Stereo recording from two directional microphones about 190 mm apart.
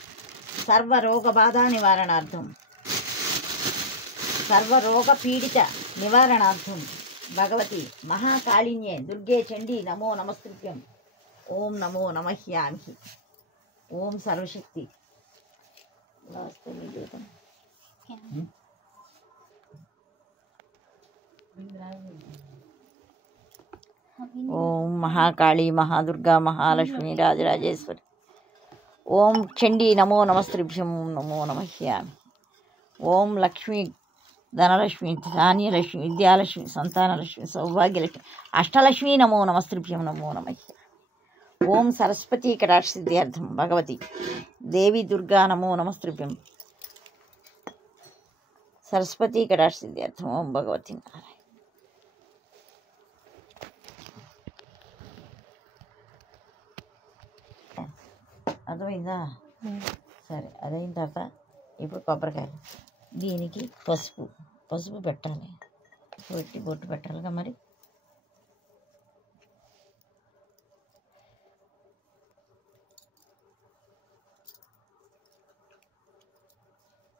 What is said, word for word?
సర్వరోగబాధ నివారణార్థం, సర్వరోగ పీడిత నివారణార్థం భగవతి మహాకాళిన్యే దుర్గే చండీ నమో నమస్తుభ్యం. ఓం నమో నమఃయామి. ఓం సర్వశక్తి. ఓం మహాకాళీ మహాదుర్గా మహాలక్ష్మీ రాజరాజేశ్వరి. ఓం చండీ నమో నమస్తుభ్యం. నమో నమఃయామి. ఓం లక్ష్మీ ధనలక్ష్మి ధాన్యలక్ష్మి విద్యాలక్ష్మి సంతానలక్ష్మి సౌభాగ్యలక్ష్మి అష్టలక్ష్మీ నమో నమస్తుభ్యం. నమో నమఃయామి. ఓం సరస్వతీ కటాక్ష సిద్ధ్యర్థం భగవతి దేవి దుర్గా నమో నమస్తుభ్యం. సరస్వతీ కటాక్ష సిద్ధ్యర్థం ఓం భగవతి నారాయణ. అర్థమైందా? సరే, అదైన తర్వాత ఇప్పుడు కొబ్బరికాయలు. దీనికి పసుపు పసుపు పెట్టాలి, పెట్టి బొట్టు పెట్టాలిగా. మరి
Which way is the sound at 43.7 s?
5° left (ahead or behind).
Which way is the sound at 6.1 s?
35° left (ahead or behind).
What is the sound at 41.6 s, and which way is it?
Speech, 10° right (ahead or behind).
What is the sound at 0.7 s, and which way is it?
Speech, 40° left (ahead or behind).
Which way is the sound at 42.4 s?
15° left (ahead or behind).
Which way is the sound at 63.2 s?
30° left (ahead or behind).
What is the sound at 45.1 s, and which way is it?
Speech, 5° right (ahead or behind).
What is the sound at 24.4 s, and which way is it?
Speech, centre (ahead or behind).